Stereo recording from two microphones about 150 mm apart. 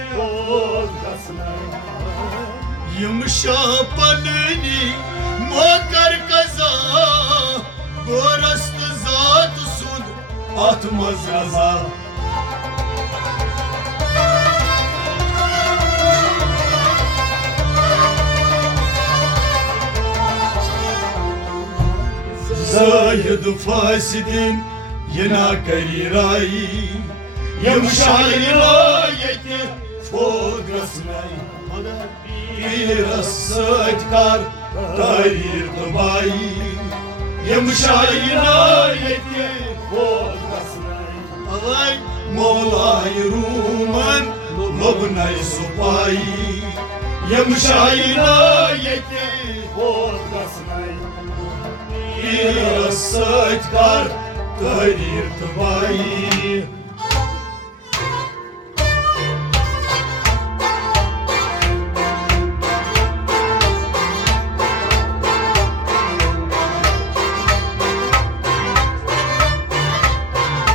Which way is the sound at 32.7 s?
60° right (ahead or behind).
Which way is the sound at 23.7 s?
60° right (ahead or behind).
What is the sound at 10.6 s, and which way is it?
Music, 60° right (ahead or behind).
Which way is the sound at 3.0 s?
55° right (ahead or behind).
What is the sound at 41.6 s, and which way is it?
Music, 60° right (ahead or behind).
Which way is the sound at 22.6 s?
60° right (ahead or behind).